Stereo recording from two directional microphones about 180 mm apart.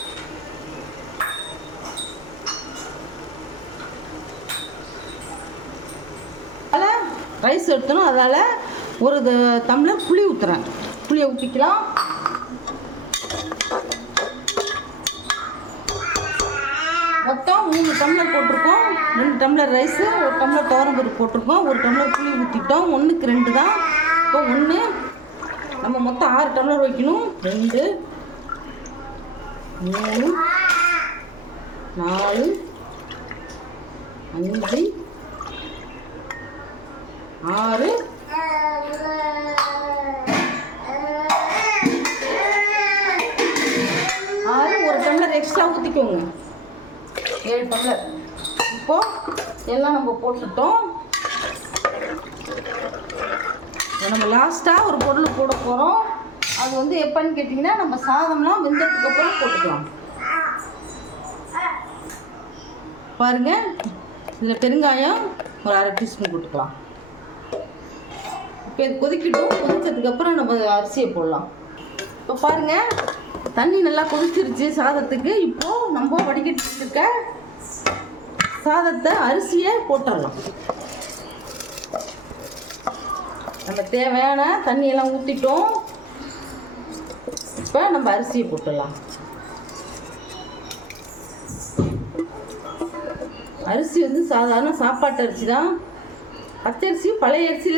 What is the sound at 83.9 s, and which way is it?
A woman's voice, 25° right (ahead or behind).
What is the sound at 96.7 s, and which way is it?
A woman's voice, 30° right (ahead or behind).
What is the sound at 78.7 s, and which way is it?
A woman's voice, 20° right (ahead or behind).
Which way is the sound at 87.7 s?
25° right (ahead or behind).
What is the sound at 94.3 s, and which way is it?
A woman's voice, 30° right (ahead or behind).